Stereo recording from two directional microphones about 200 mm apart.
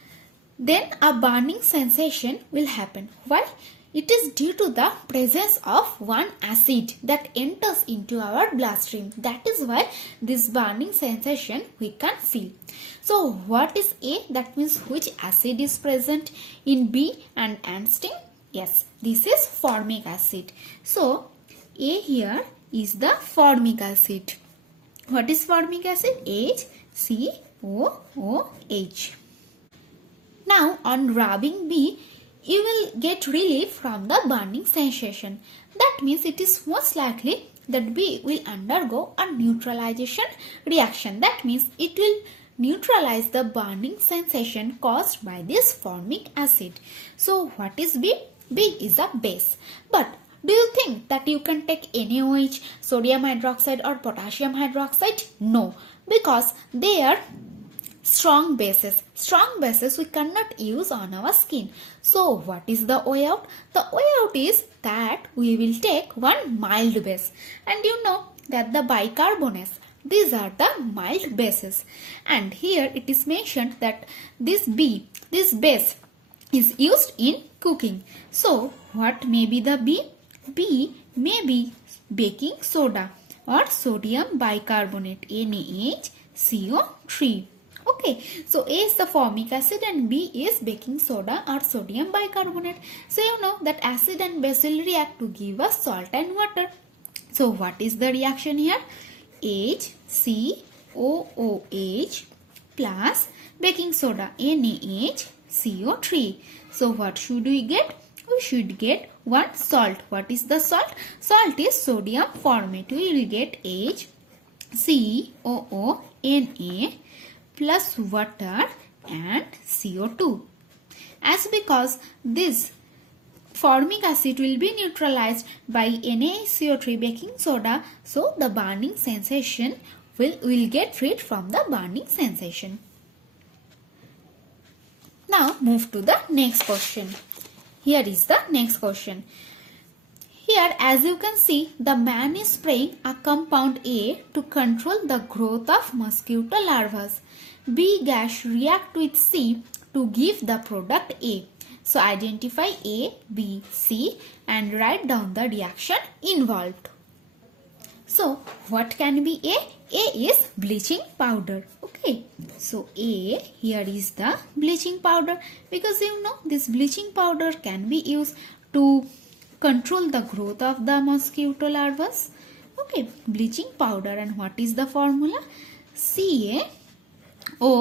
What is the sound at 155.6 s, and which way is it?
Speech, 35° right (ahead or behind).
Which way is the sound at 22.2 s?
40° right (ahead or behind).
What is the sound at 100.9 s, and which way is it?
A woman's voice, 45° right (ahead or behind).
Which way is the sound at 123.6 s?
40° right (ahead or behind).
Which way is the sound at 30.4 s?
35° right (ahead or behind).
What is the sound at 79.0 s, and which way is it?
A woman's voice, 40° right (ahead or behind).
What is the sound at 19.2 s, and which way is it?
Speech, 30° right (ahead or behind).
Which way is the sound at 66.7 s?
30° right (ahead or behind).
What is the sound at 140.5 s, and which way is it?
Speech, 30° right (ahead or behind).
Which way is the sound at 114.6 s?
40° right (ahead or behind).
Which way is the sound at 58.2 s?
30° right (ahead or behind).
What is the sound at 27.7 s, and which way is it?
Speech, 50° right (ahead or behind).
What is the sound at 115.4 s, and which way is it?
A woman's voice, 45° right (ahead or behind).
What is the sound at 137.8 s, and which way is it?
A woman's voice, 30° right (ahead or behind).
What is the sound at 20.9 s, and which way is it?
A child's voice, 45° right (ahead or behind).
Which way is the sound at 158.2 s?
35° right (ahead or behind).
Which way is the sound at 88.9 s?
40° right (ahead or behind).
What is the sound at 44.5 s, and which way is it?
A child's voice, 35° right (ahead or behind).